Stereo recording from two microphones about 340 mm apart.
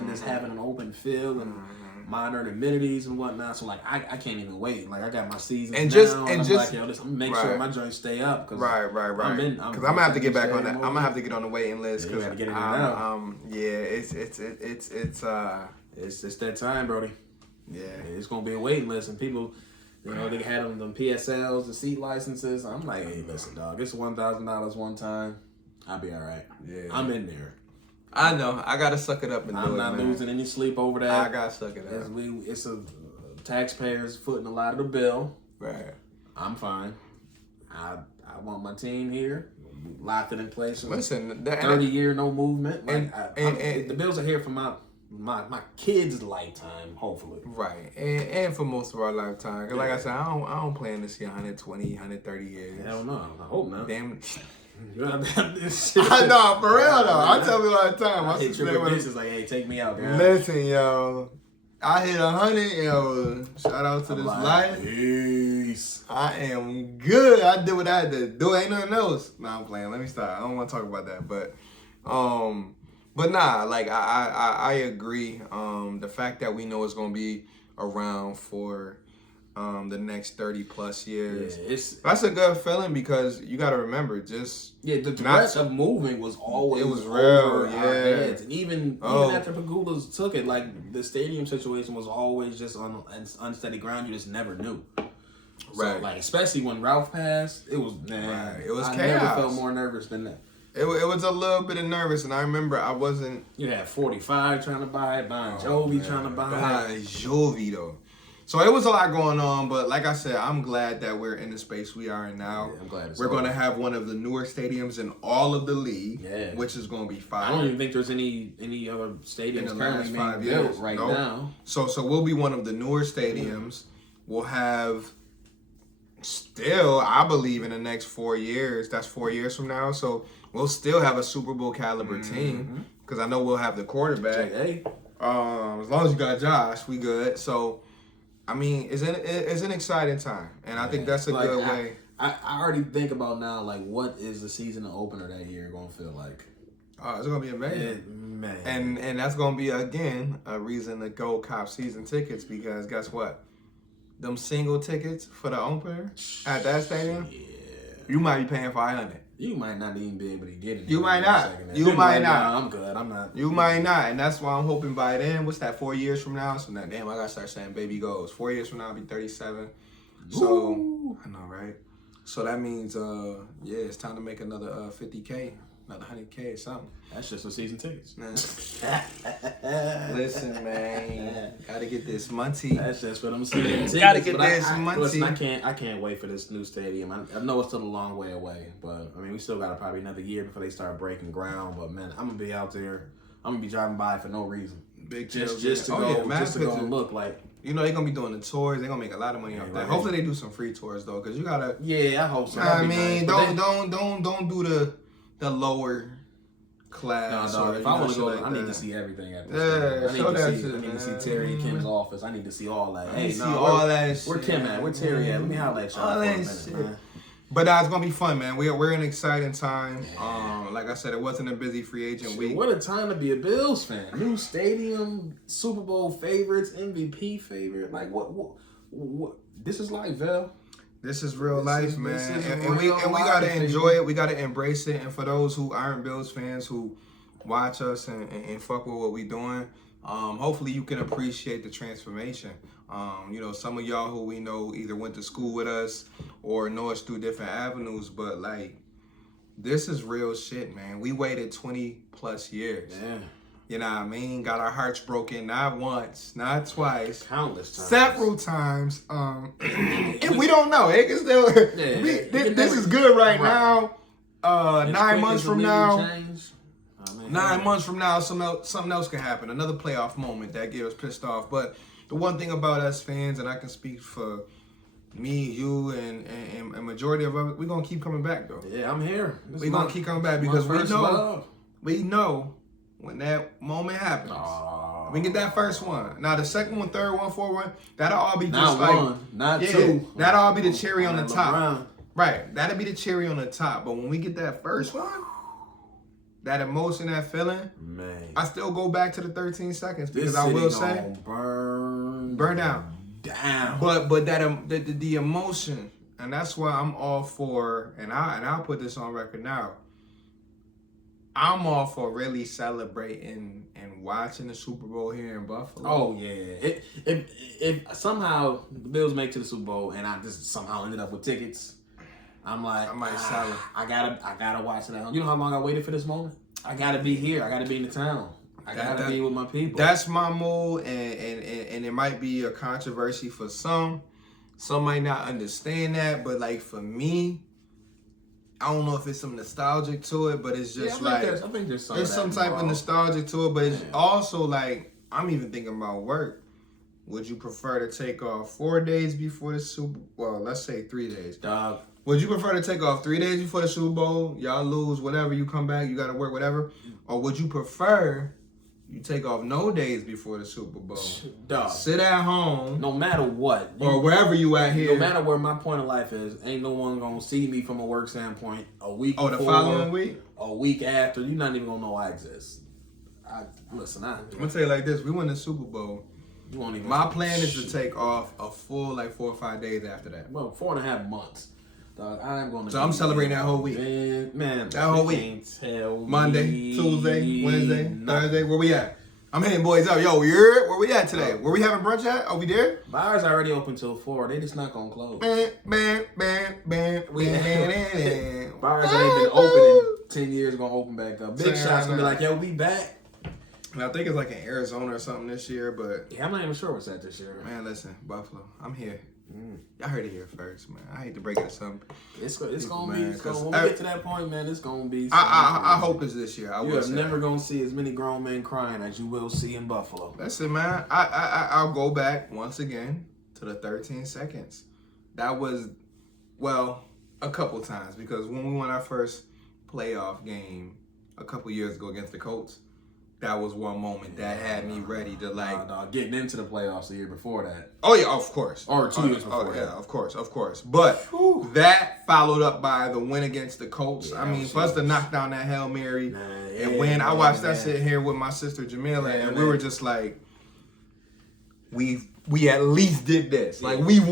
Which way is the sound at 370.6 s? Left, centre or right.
Centre.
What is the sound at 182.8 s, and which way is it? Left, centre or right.
Speech, centre.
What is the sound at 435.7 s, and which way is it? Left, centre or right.
Speech, centre.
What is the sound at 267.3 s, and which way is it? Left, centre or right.
A man's voice, centre.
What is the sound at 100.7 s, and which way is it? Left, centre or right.
A man's voice, centre.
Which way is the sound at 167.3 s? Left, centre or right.
Centre.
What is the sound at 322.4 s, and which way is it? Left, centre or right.
A man's voice, centre.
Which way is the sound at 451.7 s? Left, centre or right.
Centre.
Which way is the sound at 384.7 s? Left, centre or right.
Centre.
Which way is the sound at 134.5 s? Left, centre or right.
Centre.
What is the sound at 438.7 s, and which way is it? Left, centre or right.
Speech, centre.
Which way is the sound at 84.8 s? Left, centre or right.
Centre.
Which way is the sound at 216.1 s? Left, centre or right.
Centre.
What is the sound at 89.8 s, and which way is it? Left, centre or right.
Speech, centre.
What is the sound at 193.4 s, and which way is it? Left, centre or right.
Music, centre.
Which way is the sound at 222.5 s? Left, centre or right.
Centre.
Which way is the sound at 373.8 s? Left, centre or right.
Centre.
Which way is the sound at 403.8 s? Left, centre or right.
Centre.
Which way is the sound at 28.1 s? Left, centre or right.
Centre.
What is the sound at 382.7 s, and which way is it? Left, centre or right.
Speech, centre.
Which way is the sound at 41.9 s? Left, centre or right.
Centre.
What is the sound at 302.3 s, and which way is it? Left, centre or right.
Speech, centre.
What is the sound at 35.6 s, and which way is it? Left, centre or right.
A man's voice, centre.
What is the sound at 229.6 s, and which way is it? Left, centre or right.
Speech, centre.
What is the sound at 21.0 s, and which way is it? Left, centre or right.
Speech, centre.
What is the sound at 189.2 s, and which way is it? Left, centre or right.
Speech, centre.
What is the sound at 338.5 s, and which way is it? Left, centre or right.
A man's voice, centre.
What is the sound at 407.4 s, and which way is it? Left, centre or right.
Speech, centre.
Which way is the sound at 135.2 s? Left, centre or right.
Centre.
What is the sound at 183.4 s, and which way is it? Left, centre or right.
Speech, centre.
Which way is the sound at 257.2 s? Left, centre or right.
Centre.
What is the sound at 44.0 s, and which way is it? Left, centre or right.
Speech, centre.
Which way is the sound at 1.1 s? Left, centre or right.
Centre.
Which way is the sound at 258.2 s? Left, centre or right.
Centre.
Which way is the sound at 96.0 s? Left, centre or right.
Centre.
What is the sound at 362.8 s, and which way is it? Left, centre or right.
Speech, centre.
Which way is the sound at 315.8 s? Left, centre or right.
Centre.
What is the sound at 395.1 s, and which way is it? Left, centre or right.
Speech, centre.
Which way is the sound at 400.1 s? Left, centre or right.
Centre.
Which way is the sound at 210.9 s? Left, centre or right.
Centre.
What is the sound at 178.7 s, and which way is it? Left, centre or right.
Speech, centre.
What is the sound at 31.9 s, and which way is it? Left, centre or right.
Speech, centre.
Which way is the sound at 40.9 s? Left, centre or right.
Centre.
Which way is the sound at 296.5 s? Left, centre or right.
Centre.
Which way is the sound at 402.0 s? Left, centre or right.
Centre.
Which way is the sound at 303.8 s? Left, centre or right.
Centre.